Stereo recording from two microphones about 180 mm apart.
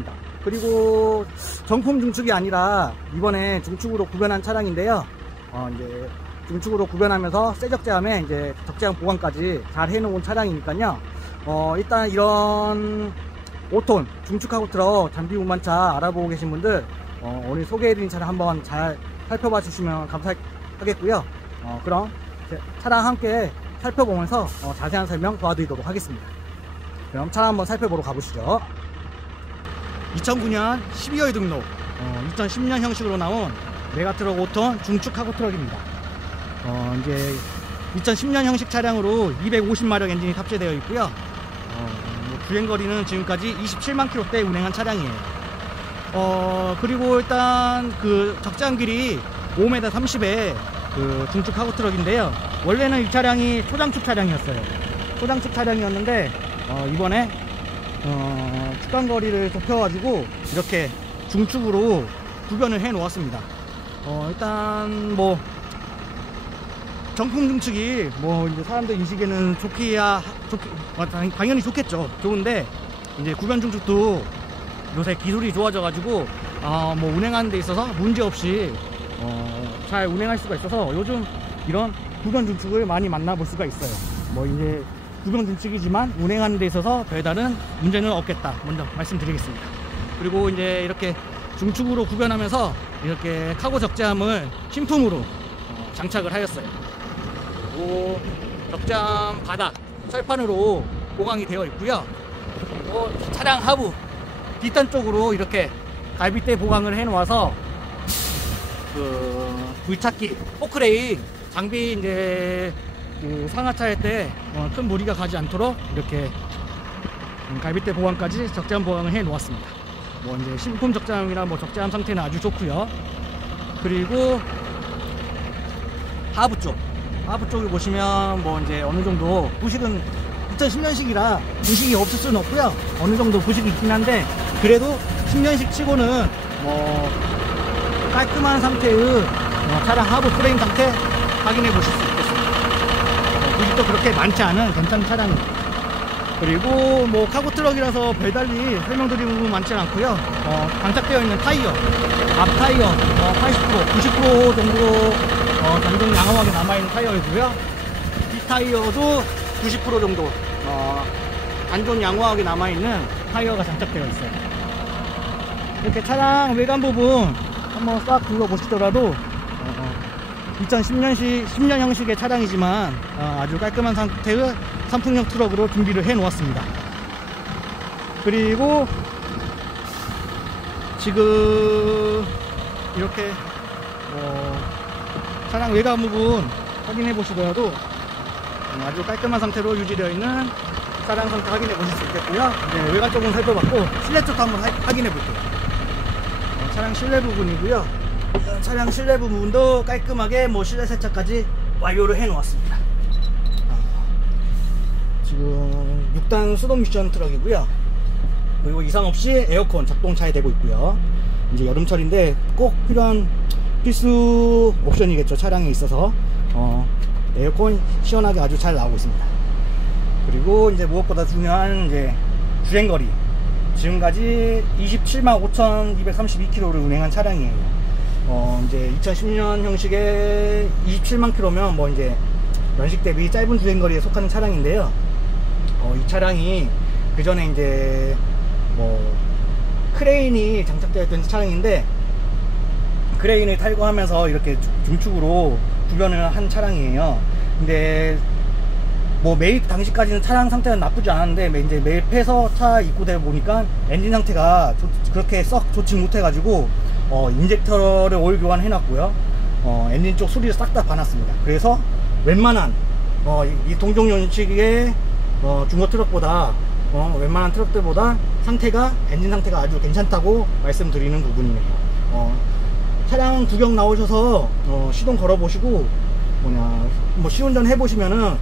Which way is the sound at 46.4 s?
Centre (ahead or behind).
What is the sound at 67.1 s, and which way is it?
Speech, 5° right (ahead or behind).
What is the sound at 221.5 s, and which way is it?
Speech, 10° right (ahead or behind).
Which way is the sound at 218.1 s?
30° right (ahead or behind).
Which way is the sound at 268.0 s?
5° right (ahead or behind).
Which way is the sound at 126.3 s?
Centre (ahead or behind).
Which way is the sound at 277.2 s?
10° right (ahead or behind).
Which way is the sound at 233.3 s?
25° right (ahead or behind).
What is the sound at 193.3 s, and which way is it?
Speech, 10° right (ahead or behind).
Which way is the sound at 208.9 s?
30° right (ahead or behind).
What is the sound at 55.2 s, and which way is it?
Speech, 15° left (ahead or behind).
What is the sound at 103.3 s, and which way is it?
Speech, 5° right (ahead or behind).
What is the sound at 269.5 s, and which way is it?
A man's voice, 20° right (ahead or behind).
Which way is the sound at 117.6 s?
5° right (ahead or behind).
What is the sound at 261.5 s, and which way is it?
A man's voice, 20° right (ahead or behind).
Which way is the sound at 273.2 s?
20° right (ahead or behind).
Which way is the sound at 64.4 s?
5° right (ahead or behind).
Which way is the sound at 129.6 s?
15° left (ahead or behind).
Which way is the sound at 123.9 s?
Centre (ahead or behind).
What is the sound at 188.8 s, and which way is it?
Speech, 5° right (ahead or behind).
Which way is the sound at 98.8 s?
Centre (ahead or behind).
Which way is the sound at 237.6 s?
15° right (ahead or behind).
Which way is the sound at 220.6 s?
25° right (ahead or behind).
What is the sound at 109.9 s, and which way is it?
Speech, centre (ahead or behind).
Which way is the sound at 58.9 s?
15° left (ahead or behind).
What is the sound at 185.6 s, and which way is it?
Speech, centre (ahead or behind).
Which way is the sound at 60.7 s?
Centre (ahead or behind).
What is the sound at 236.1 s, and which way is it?
Speech, 5° left (ahead or behind).